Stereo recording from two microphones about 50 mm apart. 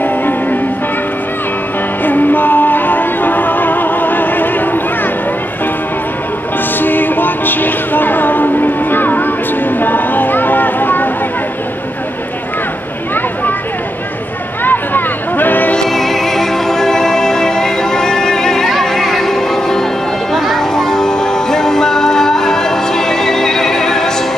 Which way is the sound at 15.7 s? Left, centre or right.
Centre.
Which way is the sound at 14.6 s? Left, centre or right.
Left.